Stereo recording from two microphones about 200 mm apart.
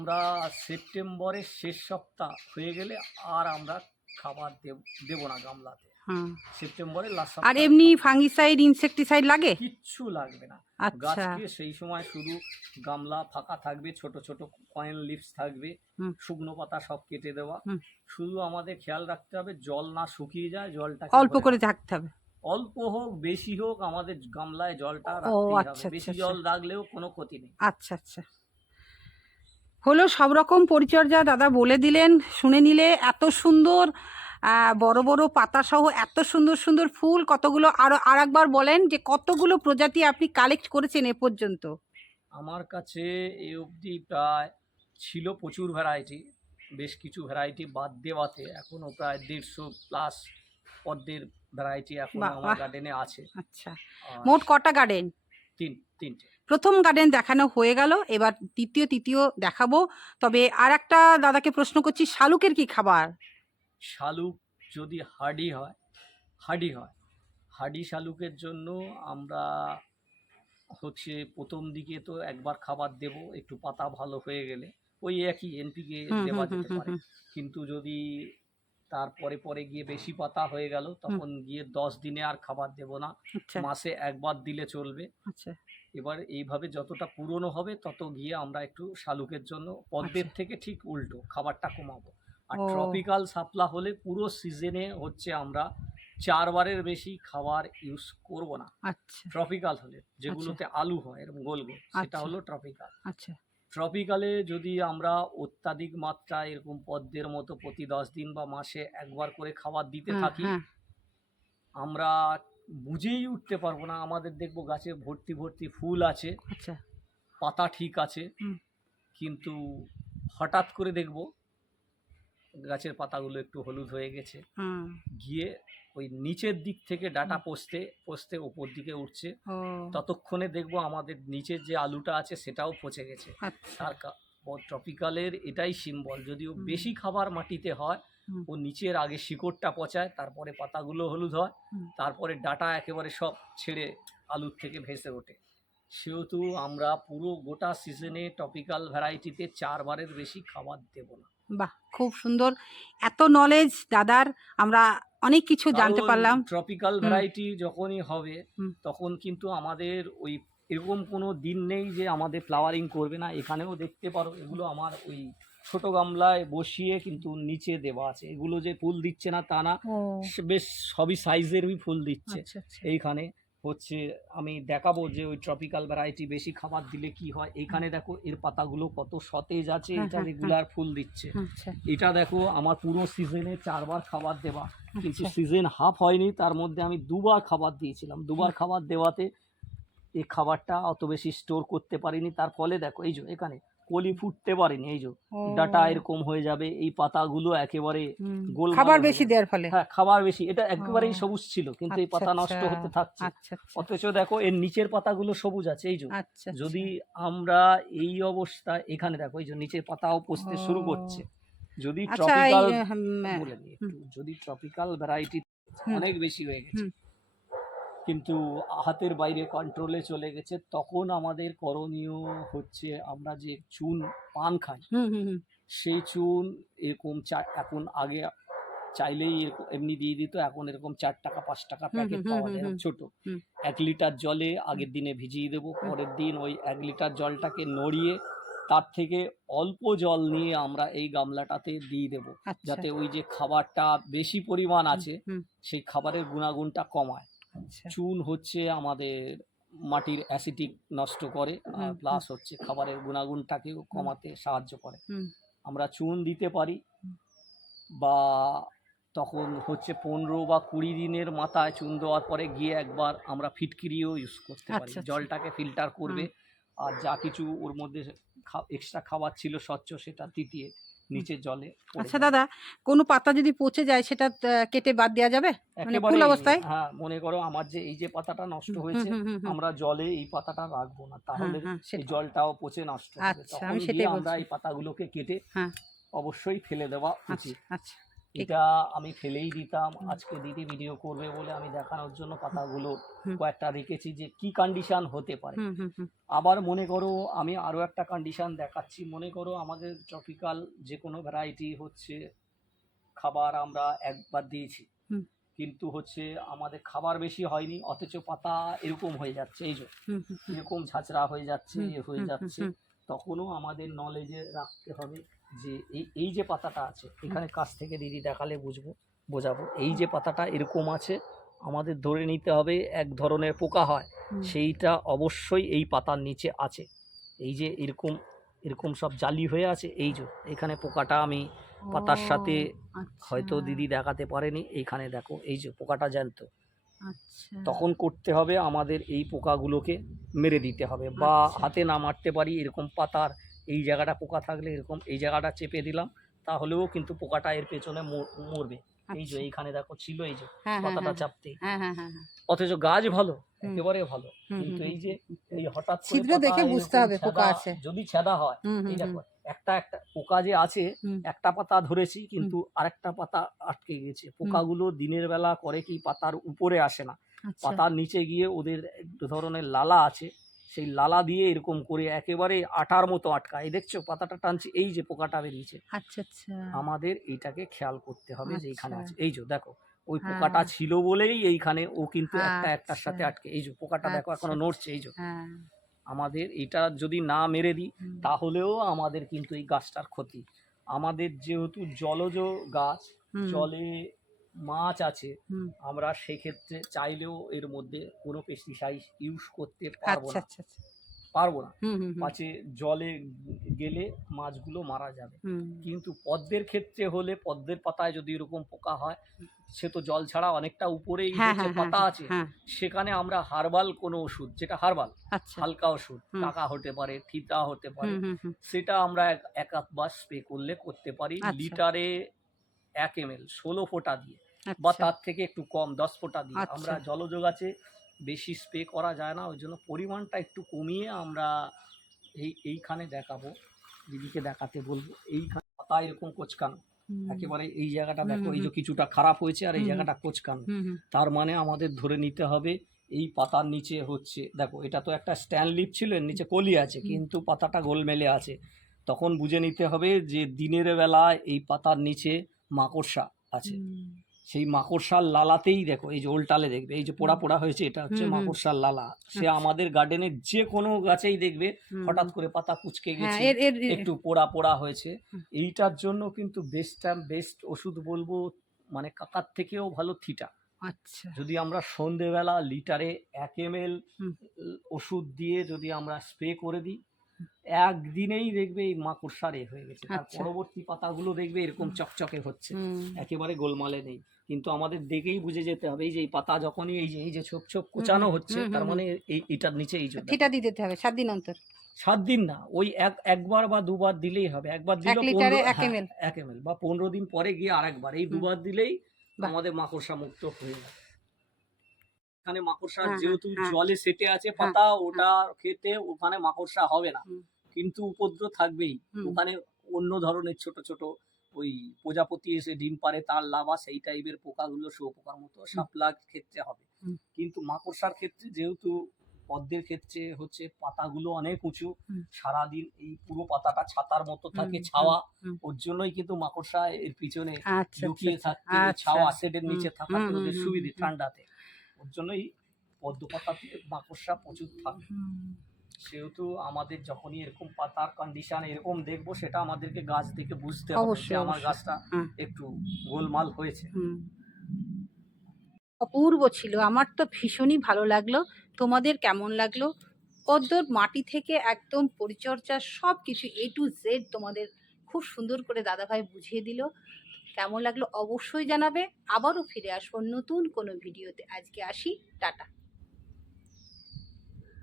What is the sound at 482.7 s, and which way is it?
Speech, 20° right (ahead or behind).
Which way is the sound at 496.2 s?
40° right (ahead or behind).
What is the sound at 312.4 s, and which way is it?
Speech, 5° right (ahead or behind).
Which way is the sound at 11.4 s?
15° right (ahead or behind).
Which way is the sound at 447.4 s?
40° right (ahead or behind).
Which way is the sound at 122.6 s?
Centre (ahead or behind).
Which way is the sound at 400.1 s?
Centre (ahead or behind).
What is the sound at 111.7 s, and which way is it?
A man's voice, centre (ahead or behind).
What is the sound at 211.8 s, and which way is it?
Speech, 5° left (ahead or behind).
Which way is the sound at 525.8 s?
20° right (ahead or behind).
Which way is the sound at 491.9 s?
40° right (ahead or behind).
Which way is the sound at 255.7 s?
25° left (ahead or behind).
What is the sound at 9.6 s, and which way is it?
Speech, 10° right (ahead or behind).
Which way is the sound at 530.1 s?
Centre (ahead or behind).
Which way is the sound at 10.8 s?
Centre (ahead or behind).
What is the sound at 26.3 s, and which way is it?
Speech, 10° right (ahead or behind).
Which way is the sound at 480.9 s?
40° right (ahead or behind).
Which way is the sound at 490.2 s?
5° right (ahead or behind).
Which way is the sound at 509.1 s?
Centre (ahead or behind).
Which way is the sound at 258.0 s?
25° left (ahead or behind).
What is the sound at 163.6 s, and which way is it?
Speech, 5° right (ahead or behind).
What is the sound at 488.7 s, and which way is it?
Speech, 45° right (ahead or behind).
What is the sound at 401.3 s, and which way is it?
Speech, 15° left (ahead or behind).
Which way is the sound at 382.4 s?
5° right (ahead or behind).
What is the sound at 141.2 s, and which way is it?
Speech, centre (ahead or behind).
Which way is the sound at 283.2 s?
Centre (ahead or behind).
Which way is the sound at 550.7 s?
Centre (ahead or behind).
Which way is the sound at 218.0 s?
20° left (ahead or behind).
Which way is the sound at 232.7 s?
30° left (ahead or behind).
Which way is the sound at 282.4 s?
15° left (ahead or behind).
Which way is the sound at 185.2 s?
35° left (ahead or behind).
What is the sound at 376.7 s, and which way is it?
Speech, 10° left (ahead or behind).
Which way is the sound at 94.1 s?
Centre (ahead or behind).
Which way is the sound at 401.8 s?
5° left (ahead or behind).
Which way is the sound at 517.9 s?
15° right (ahead or behind).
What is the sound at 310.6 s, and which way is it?
Speech, 15° left (ahead or behind).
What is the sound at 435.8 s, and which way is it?
A man's voice, 20° right (ahead or behind).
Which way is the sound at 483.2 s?
35° right (ahead or behind).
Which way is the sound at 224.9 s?
10° left (ahead or behind).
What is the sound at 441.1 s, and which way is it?
A man's voice, 50° right (ahead or behind).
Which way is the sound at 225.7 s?
20° left (ahead or behind).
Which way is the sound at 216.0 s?
20° left (ahead or behind).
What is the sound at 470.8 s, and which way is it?
Speech, centre (ahead or behind).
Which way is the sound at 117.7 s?
Centre (ahead or behind).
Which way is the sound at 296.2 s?
15° left (ahead or behind).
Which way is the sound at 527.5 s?
10° left (ahead or behind).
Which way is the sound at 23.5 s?
15° right (ahead or behind).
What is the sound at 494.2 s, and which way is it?
Speech, 35° right (ahead or behind).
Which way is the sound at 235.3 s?
30° left (ahead or behind).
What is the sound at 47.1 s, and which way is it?
Speech, 5° right (ahead or behind).